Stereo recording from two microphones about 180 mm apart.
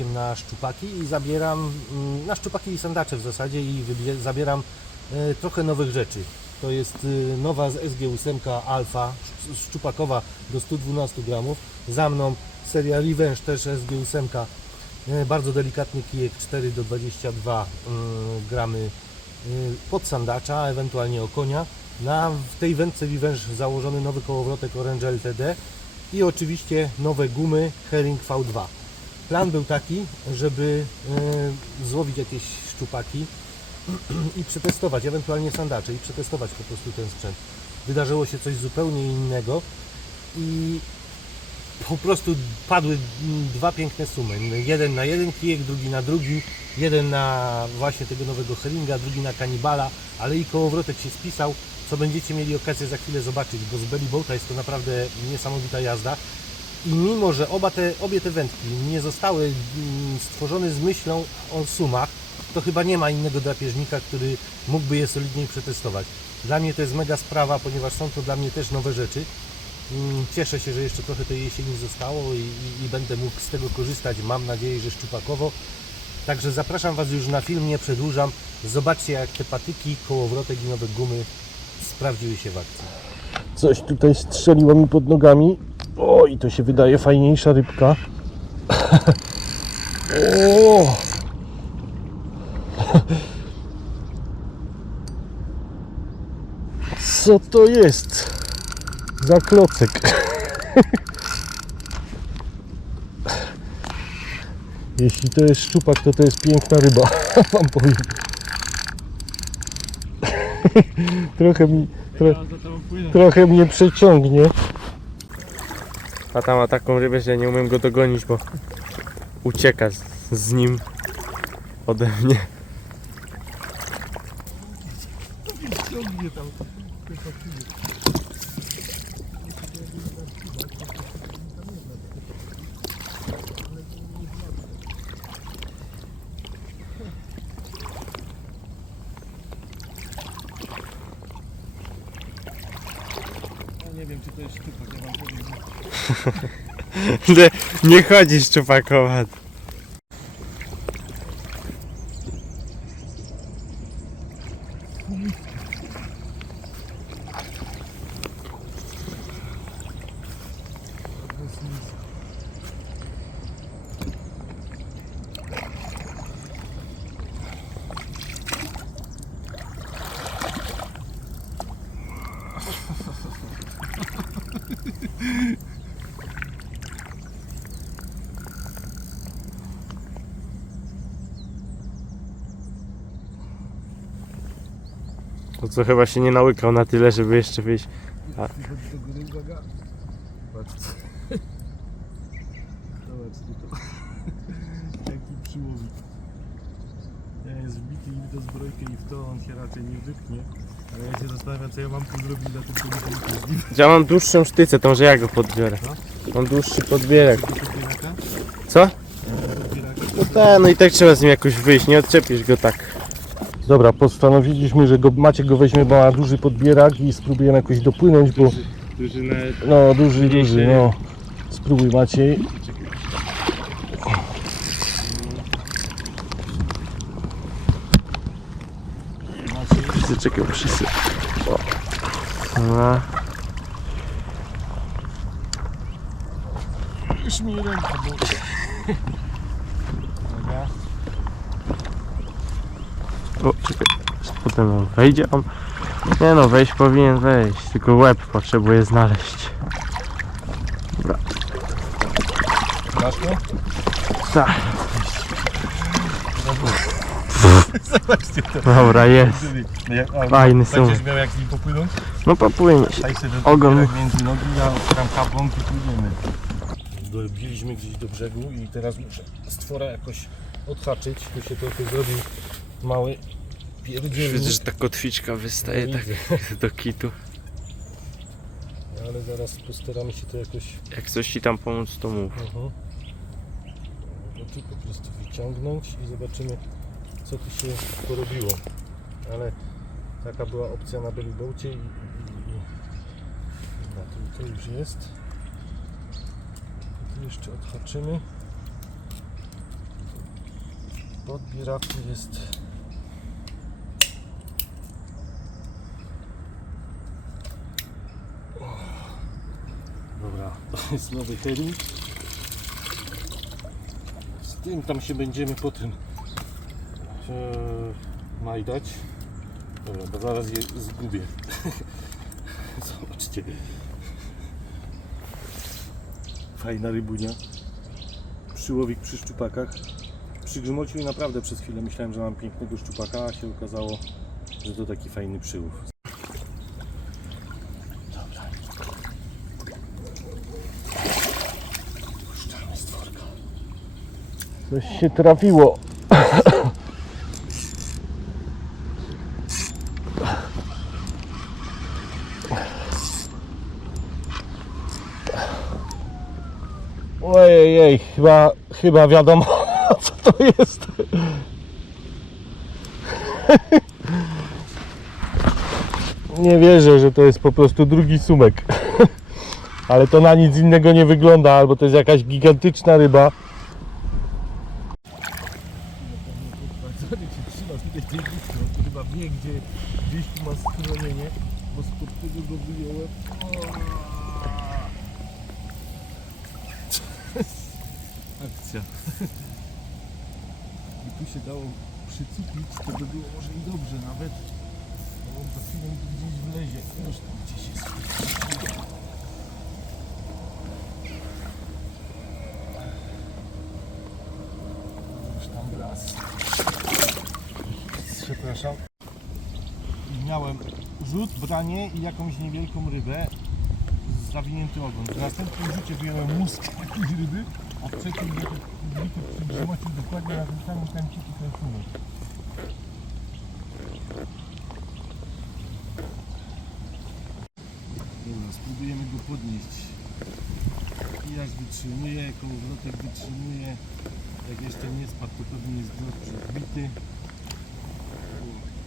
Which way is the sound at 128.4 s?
50° right (ahead or behind).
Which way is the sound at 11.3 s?
15° left (ahead or behind).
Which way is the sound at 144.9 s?
15° right (ahead or behind).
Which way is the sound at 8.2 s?
25° left (ahead or behind).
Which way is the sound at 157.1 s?
25° left (ahead or behind).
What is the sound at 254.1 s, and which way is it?
Speech, centre (ahead or behind).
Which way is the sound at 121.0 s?
20° left (ahead or behind).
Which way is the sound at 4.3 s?
20° left (ahead or behind).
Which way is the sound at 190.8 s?
15° left (ahead or behind).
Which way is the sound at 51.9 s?
15° left (ahead or behind).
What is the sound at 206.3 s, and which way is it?
Speech, 15° right (ahead or behind).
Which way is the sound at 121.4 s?
10° left (ahead or behind).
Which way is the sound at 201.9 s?
5° right (ahead or behind).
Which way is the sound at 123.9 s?
20° left (ahead or behind).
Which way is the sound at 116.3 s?
15° left (ahead or behind).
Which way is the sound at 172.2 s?
Centre (ahead or behind).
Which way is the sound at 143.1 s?
5° left (ahead or behind).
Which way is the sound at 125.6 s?
25° right (ahead or behind).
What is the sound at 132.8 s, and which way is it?
Boat, 25° right (ahead or behind).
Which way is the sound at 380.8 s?
20° left (ahead or behind).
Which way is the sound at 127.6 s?
30° right (ahead or behind).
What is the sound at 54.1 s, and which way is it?
Speech, 15° left (ahead or behind).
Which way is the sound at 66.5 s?
5° left (ahead or behind).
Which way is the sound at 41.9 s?
10° left (ahead or behind).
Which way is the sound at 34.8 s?
20° left (ahead or behind).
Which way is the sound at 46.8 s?
10° left (ahead or behind).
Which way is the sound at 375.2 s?
20° left (ahead or behind).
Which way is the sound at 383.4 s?
20° left (ahead or behind).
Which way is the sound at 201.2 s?
10° left (ahead or behind).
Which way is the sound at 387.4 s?
10° left (ahead or behind).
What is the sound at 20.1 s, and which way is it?
Speech, 20° left (ahead or behind).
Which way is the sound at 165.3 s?
15° left (ahead or behind).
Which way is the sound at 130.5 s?
30° right (ahead or behind).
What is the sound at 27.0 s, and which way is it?
Speech, 20° left (ahead or behind).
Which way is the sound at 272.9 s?
10° left (ahead or behind).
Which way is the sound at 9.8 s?
20° left (ahead or behind).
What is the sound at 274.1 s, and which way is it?
Speech, centre (ahead or behind).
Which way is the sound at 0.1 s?
20° left (ahead or behind).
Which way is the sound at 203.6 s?
5° right (ahead or behind).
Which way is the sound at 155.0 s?
20° left (ahead or behind).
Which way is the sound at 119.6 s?
10° left (ahead or behind).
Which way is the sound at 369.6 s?
5° right (ahead or behind).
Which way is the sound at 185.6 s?
5° right (ahead or behind).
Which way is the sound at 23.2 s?
15° left (ahead or behind).